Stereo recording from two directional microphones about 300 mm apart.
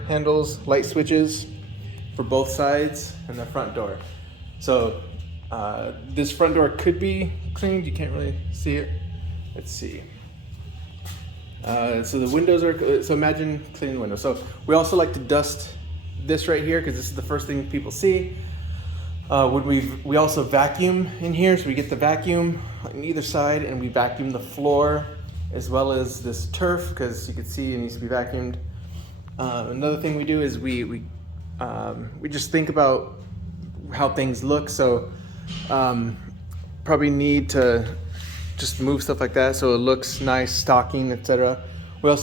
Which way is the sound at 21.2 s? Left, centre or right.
Right.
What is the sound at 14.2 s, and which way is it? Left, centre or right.
A man's voice, centre.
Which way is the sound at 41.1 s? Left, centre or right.
Right.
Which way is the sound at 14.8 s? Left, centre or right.
Right.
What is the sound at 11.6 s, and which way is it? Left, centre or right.
Speech, right.